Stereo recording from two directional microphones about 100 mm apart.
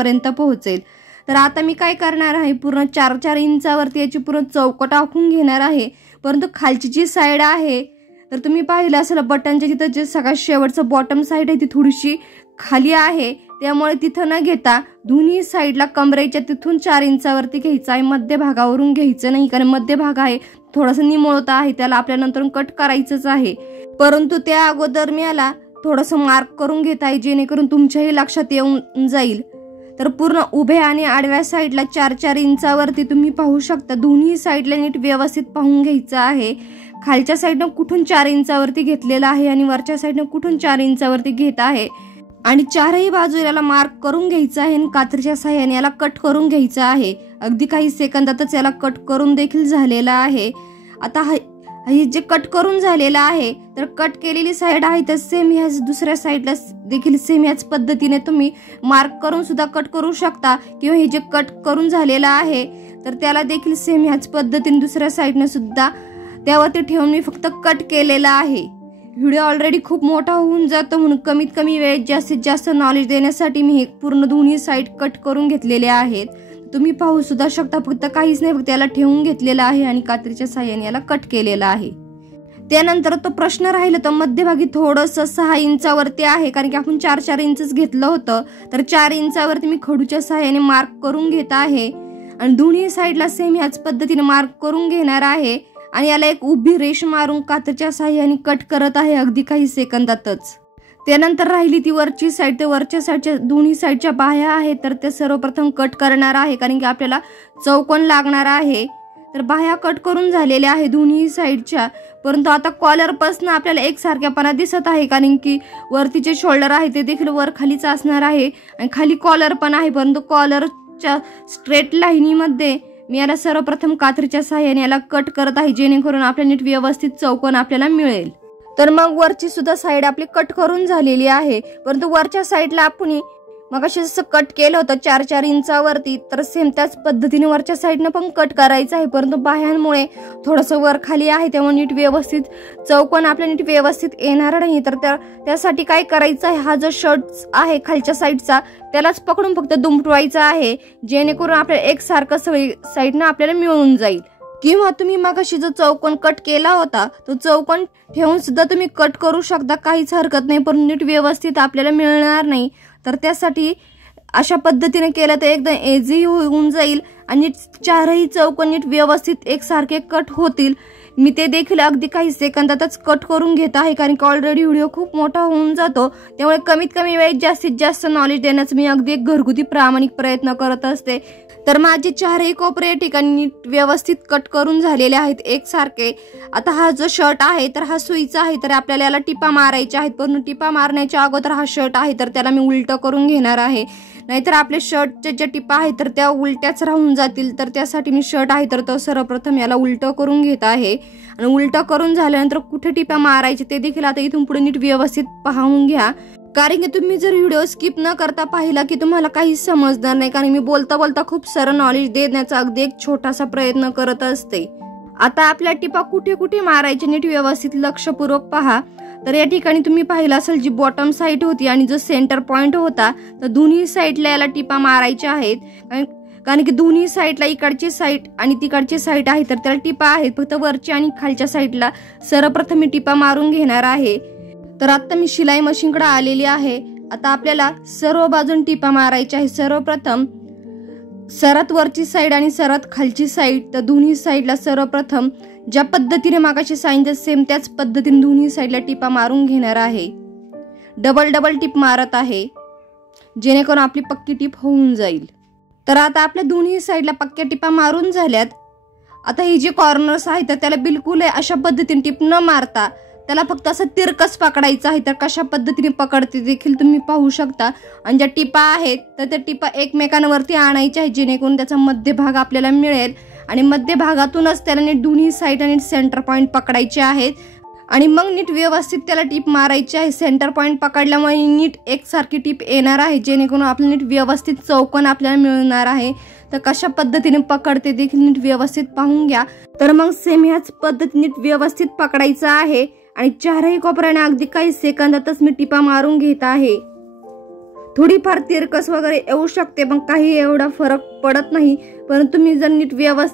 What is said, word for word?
पर्यंत पोहोचेल। तर आता मी काय करणार आहे, पूर्ण चार चार इंचावरती याची पूर्ण चौकट आखून घेणार आहे। परंतु खालची जी साईड आहे तर तुम्ही पाहिलं असेल बटनच्या तिथं जे सगळ्यात शेवटचं बॉटम साईड आहे ती थोडीशी खाली आहे, त्यामुळे तिथं न घेता दोन्ही साईडला कमरेच्या तिथून चार इंचावरती घ्यायचं आहे, मध्य भागावरून घ्यायचं नाही, कारण मध्य भाग आहे थोडासा निमुळता आहे, त्याला आपल्या नंतर कट करायचंच आहे। परंतु त्या अगोदर मी याला थोडंसं मार्क करून घेत आहे जेणेकरून तुमच्याही लक्षात येऊन जाईल। तर पूर्ण उभ्या आणि आडव्या साईडला चार चार इंचावरती तुम्ही पाहू शकता, दोन्ही साईडला नीट व्यवस्थित पाहून घ्यायचं आहे। खालच्या साईडनं कुठून चार इंचावरती घेतलेला आहे आणि वरच्या साईडनं कुठून चार इंचावरती घेत आहे आणि चारही बाजूला याला मार्क करून घ्यायचं आहे आणि कात्रीच्या साह्याने याला कट करून घ्यायचं आहे। अगदी काही सेकंदातच याला कट करून देखील झालेला आहे। आता हे जे कट करून झालेलं आहे तर कट केलेली साईड आहे तर सेम ह्याच दुसऱ्या साईडला देखील सेम याच पद्धतीने तुम्ही मार्क करून सुद्धा कट करू शकता, किंवा हे जे कट करून झालेलं आहे तर त्याला देखील सेम ह्याच पद्धतीने दुसऱ्या साईडने सुद्धा त्यावरती ठेवून मी फक्त कट केलेला आहे। व्हिडिओ ऑलरेडी खूप मोठा होऊन जातो म्हणून कमीत कमी वेळेत जास्तीत जास्त नॉलेज देण्यासाठी मी हे पूर्ण दोन्ही साईड कट करून घेतलेले आहेत। तुम्ही पाहू सुद्धा शकता, फक्त काहीच नाही, फक्त याला ठेवून घेतलेला आहे आणि कात्रीच्या साह्याने याला कट केलेला आहे। त्यानंतर तो प्रश्न राहिला तर मध्यभागी थोडंसं सहा इंचावरती आहे, कारण की आपण चार चार इंचच घेतलं होतं, तर चार इंचावरती मी खडूच्या साह्याने मार्क करून घेत आहे आणि दोन्ही साईडला सेम ह्याच पद्धतीने मार्क करून घेणार आहे आणि याला एक उभी रेष मारून कात्रीच्या साह्याने कट करत आहे अगदी काही सेकंदातच। त्यानंतर राहिली ती वरची साईड, ते वरच्या साईडच्या दोन्ही साईडच्या बाह्या आहेत तर ते सर्वप्रथम कट करणार आहे, कारण की आपल्याला चौकोन लागणार आहे। तर बाह्या कट करून झालेल्या आहे दोन्ही साईडच्या, परंतु आता कॉलर पासून आपल्याला एकसारखेपणा दिसत आहे, कारण की वरती जे शोल्डर आहे ते देखील वर खालीच असणार आहे आणि खाली कॉलर पण आहे, परंतु कॉलरच्या स्ट्रेट लाईनीमध्ये मी याला सर्वप्रथम कात्रीच्या साह्याने याला कट करत आहे जेणेकरून आपल्याला नीट व्यवस्थित चौकोन आपल्याला मिळेल। तर मग वरची सुद्धा साईड आपली कट करून झालेली आहे, परंतु वरच्या साईडला आपण मग असे जसं कट केलं होतं चार चार इंचावरती तर सेम त्याच पद्धतीने वरच्या साईडनं पण कट करायचं आहे, परंतु बाह्यांमुळे थोडंसं वर खाली आहे त्यामुळे नीट व्यवस्थित चौकोन आपल्या नीट व्यवस्थित येणार नाही। तर त्यासाठी काय करायचं आहे, हा जो शर्ट आहे खालच्या साईडचा त्यालाच पकडून फक्त दुमटवायचा आहे जेणेकरून आपल्याला एकसारखं सगळी साईडनं आपल्याला मिळून जाईल। किंवा तुम्ही मगाशी जो चौकोन कट केला होता तो चौकोन ठेवून सुद्धा तुम्ही कट करू शकता, काहीच हरकत नाही, पण नीट व्यवस्थित आपल्याला मिळणार नाही। तर त्यासाठी अशा पद्धतीने केलं तर एकदम इझी होऊन जाईल आणि चारही चौक नीट व्यवस्थित एकसारखे कट होतील। मी ते देखील अगदी काही सेकंदातच कट करून घेत आहे, कारण की ऑलरेडी व्हिडिओ खूप मोठा होऊन जातो, त्यामुळे कमीत कमी वेळेत जास्तीत जास्त नॉलेज देण्याचा मी अगदी एक घरगुती प्रामाणिक प्रयत्न करत असते। तर माझे चारही कोपरे या ठिकाणी व्यवस्थित कट करून झालेले आहेत एकसारखे। आता हा जो शर्ट आहे तर हा सुईचा आहे, तर आपल्याला याला टिपा मारायच्या आहेत, पण टिपा मारण्याच्या अगोदर हा शर्ट आहे तर त्याला मी उलट करून घेणार आहे, नाहीतर आपले शर्टच्या ज्या टिपा आहेत तर त्या उलट्याच राहून जातील। तर त्यासाठी मी शर्ट आहे तर तो सर्वप्रथम याला उलट करून घेत आहे आणि उलट करून झाल्यानंतर कुठे टिपा मारायचे ते देखील आता इथून पुढे नीट व्यवस्थित पाहून घ्या, कारण की तुम्ही जर व्हिडिओ स्किप न करता पाहिला की तुम्हाला काही समजणार नाही, कारण मी बोलता बोलता खूप सारं नॉलेज देण्याचा अगदी एक छोटासा प्रयत्न करत असते। आता आपल्या टिपा कुठे कुठे मारायचे नीट व्यवस्थित लक्षपूर्वक पहा। तर या ठिकाणी तुम्ही पाहिलं असेल जी बॉटम साइड होती आणि जो सेंटर पॉइंट होता, तर दोन्ही साइडला याला टिपा मारायच्या आहेत, कारण की दोन्ही साइडला इकडची साइड आणि तिकडची साइड आहे तर त्याला टिपा आहेत, फक्त वरची आणि खालच्या साइडला सर्वप्रथम मी टिपा मारून घेणार आहे। तर आता मी शिलाई मशीनकडे आलेली आहे। आता आपल्याला सर्व बाजून टिपा मारायच्या आहे। सर्वप्रथम सर्वात वरची साइड आणि सर्वात खालची साइड, तर दोन्ही साइडला सर्वप्रथम ज्या पद्धतीने मागाशी सांगितलं सेम त्याच पद्धतीने दोन्ही साइडला टिपा मारून घेणार आहे। डबल डबल टिप मारत आहे जेणेकरून आपली पक्की टिप होऊन जाईल। तर आता आपल्या दोन्ही साइडला पक्क्या टिपा मारून झाल्यात। आता ही जी कॉर्नर्स आहे तर त्याला बिलकुल अशा पद्धतीने टिप न मारता त्याला फक्त असं तिरकस पकडायचं आहे। तर कशा पद्धतीने पकडते देखील तुम्ही पाहू शकता, आणि ज्या टिपा आहेत तर त्या टिपा एकमेकांवरती आणायच्या आहेत जेणेकरून त्याचा मध्यभाग आपल्याला मिळेल, आणि मध्यभागातूनच त्याला नीट दोन्ही साइड आणि सेंटर पॉइंट पकडायचे आहेत आणि मग नीट व्यवस्थित त्याला टिप मारायची आहे। सेंटर पॉइंट पकडल्यामुळे नीट एकसारखी टिप येणार आहे जेणेकरून आपलं नीट व्यवस्थित चौकोन आपल्याला मिळणार आहे। तर कशा पद्धतीने पकडते देखील नीट व्यवस्थित पाहून घ्या। तर मग सेम ह्याच पद्धतीने नीट व्यवस्थित पकडायचं आहे आणि चारही कोपऱ्याने अगदी काही सेकंदातच मी टिपा मारून घेत आहे। थोडीफार तिरकस वगैरे येऊ शकते पण काही एवढा फरक पडत नाही, परंतु तुम्ही जर नीट व्यवस्थित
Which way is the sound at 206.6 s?
45° right (ahead or behind).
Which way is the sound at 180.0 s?
20° right (ahead or behind).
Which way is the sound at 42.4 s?
40° right (ahead or behind).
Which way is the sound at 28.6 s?
10° right (ahead or behind).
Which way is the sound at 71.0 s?
25° right (ahead or behind).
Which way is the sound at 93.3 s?
25° right (ahead or behind).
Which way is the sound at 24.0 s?
35° right (ahead or behind).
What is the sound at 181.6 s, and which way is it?
A woman's voice, 35° right (ahead or behind).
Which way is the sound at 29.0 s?
30° right (ahead or behind).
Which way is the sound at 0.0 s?
35° right (ahead or behind).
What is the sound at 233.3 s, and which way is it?
A woman's voice, 20° right (ahead or behind).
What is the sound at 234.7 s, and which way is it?
A woman's voice, 35° right (ahead or behind).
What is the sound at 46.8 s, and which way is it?
A woman's voice, 40° right (ahead or behind).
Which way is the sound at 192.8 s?
30° right (ahead or behind).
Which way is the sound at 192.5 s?
20° right (ahead or behind).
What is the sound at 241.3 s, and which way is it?
A woman's voice, 35° right (ahead or behind).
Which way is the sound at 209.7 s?
25° right (ahead or behind).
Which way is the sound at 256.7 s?
30° right (ahead or behind).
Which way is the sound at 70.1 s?
40° right (ahead or behind).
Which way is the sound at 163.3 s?
25° right (ahead or behind).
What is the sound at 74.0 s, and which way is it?
A woman's voice, 20° right (ahead or behind).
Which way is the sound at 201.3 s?
20° right (ahead or behind).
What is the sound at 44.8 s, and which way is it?
A woman's voice, 30° right (ahead or behind).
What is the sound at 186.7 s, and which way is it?
A woman's voice, 30° right (ahead or behind).